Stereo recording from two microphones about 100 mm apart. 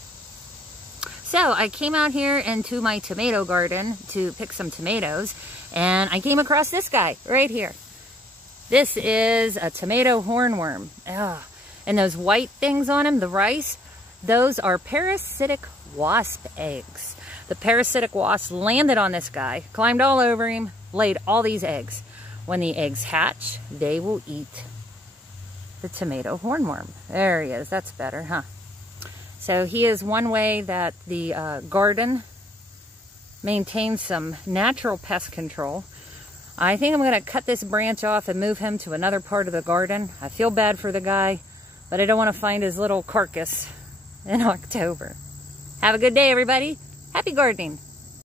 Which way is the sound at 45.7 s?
15° right (ahead or behind).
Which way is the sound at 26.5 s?
20° right (ahead or behind).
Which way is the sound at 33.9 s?
10° right (ahead or behind).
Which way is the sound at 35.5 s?
20° right (ahead or behind).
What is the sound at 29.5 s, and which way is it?
Cricket, 20° right (ahead or behind).